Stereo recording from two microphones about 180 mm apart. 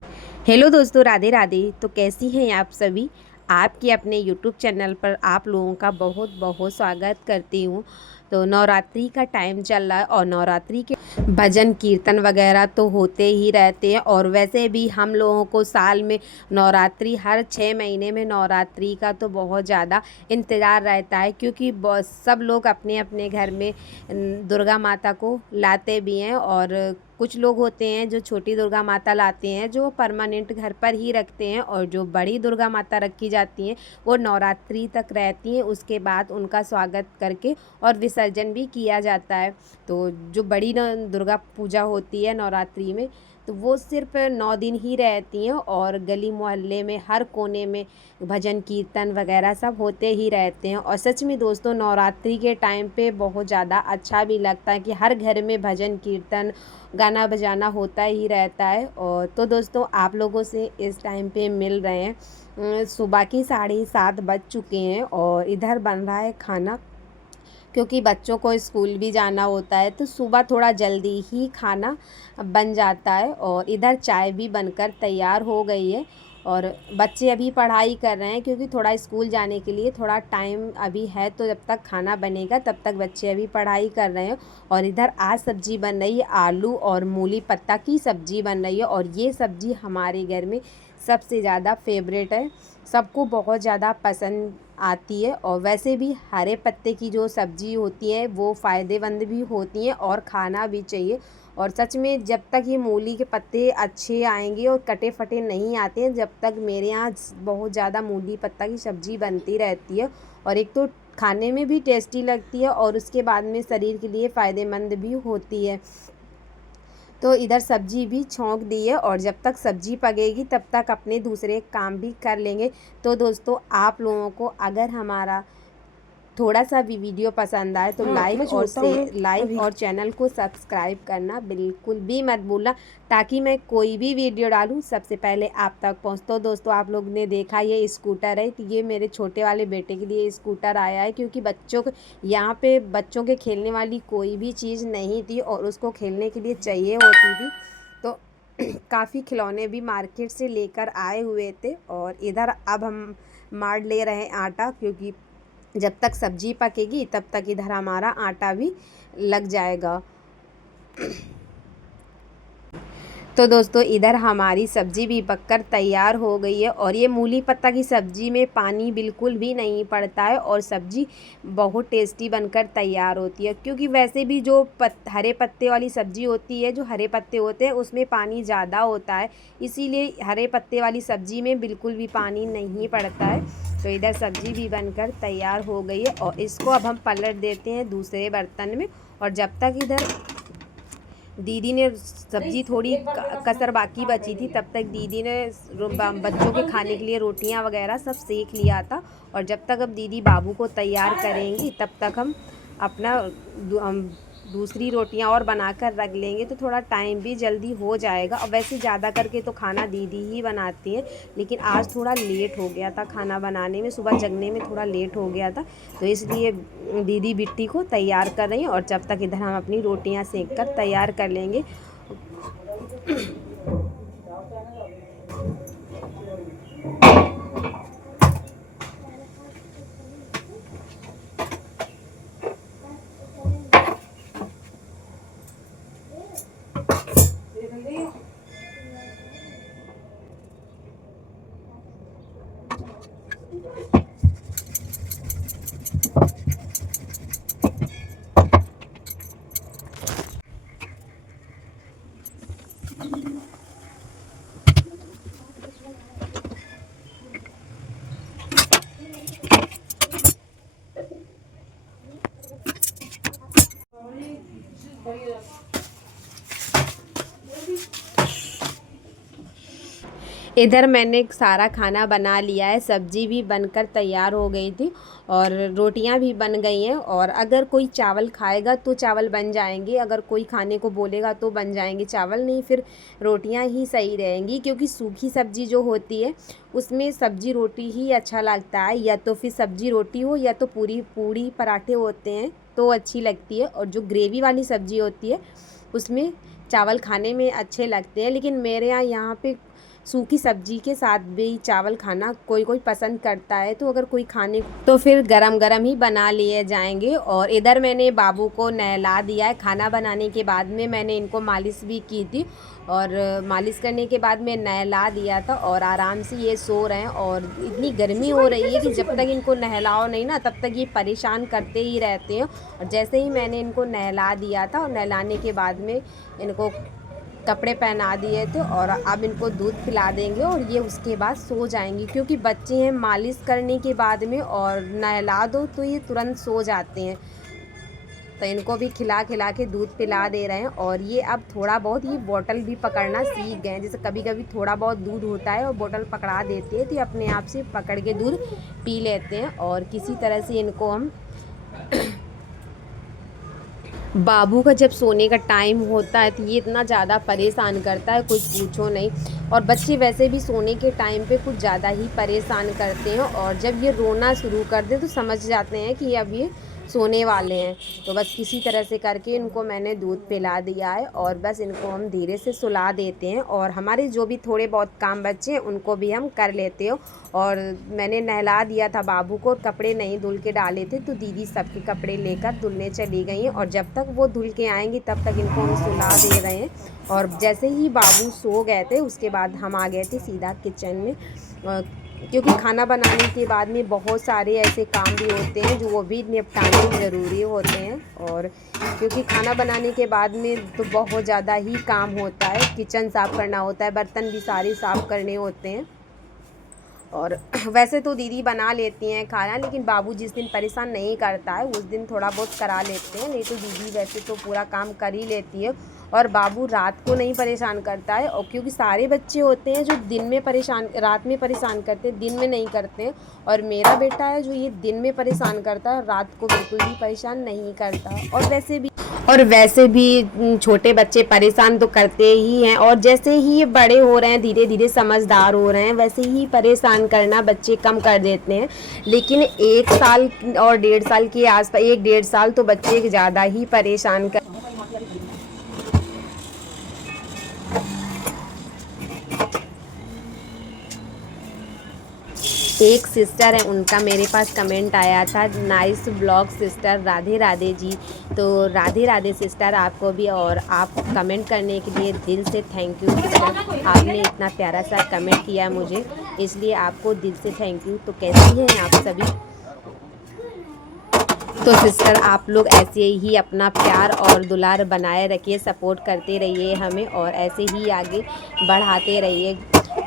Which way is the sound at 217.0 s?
25° right (ahead or behind).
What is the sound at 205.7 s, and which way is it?
Speech, 20° left (ahead or behind).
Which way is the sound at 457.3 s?
35° left (ahead or behind).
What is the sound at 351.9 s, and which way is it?
Cough, 30° left (ahead or behind).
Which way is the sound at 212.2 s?
10° left (ahead or behind).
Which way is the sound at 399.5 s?
25° left (ahead or behind).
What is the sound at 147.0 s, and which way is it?
Speech, 5° left (ahead or behind).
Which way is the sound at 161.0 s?
15° left (ahead or behind).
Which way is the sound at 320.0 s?
25° left (ahead or behind).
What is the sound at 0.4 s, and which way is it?
A woman's voice, 55° left (ahead or behind).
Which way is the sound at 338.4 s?
20° left (ahead or behind).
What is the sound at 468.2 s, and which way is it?
Speech, 35° left (ahead or behind).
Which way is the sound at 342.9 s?
15° left (ahead or behind).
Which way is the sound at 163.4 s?
30° left (ahead or behind).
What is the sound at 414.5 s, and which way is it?
A woman's voice, 15° left (ahead or behind).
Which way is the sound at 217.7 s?
20° left (ahead or behind).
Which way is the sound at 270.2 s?
45° left (ahead or behind).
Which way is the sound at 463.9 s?
35° left (ahead or behind).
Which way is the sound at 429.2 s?
45° left (ahead or behind).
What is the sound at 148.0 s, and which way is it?
A woman's voice, 20° left (ahead or behind).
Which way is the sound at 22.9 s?
50° left (ahead or behind).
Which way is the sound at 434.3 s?
30° left (ahead or behind).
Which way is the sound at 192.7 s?
20° left (ahead or behind).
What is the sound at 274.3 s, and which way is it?
A woman's voice, 30° left (ahead or behind).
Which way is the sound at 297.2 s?
30° left (ahead or behind).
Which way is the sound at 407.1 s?
10° left (ahead or behind).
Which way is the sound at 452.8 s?
40° left (ahead or behind).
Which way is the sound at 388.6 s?
30° left (ahead or behind).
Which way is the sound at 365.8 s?
25° left (ahead or behind).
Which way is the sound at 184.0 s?
25° left (ahead or behind).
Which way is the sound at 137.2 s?
30° left (ahead or behind).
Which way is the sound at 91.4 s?
30° left (ahead or behind).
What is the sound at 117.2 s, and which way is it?
A woman's voice, 20° left (ahead or behind).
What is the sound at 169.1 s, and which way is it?
A woman's voice, 20° left (ahead or behind).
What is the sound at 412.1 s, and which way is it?
A woman's voice, 15° left (ahead or behind).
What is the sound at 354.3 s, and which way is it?
A woman's voice, 50° left (ahead or behind).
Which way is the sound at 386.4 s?
25° left (ahead or behind).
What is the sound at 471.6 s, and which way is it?
Speech, 45° left (ahead or behind).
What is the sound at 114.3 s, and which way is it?
A woman's voice, 20° left (ahead or behind).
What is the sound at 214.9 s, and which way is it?
Speech, 25° right (ahead or behind).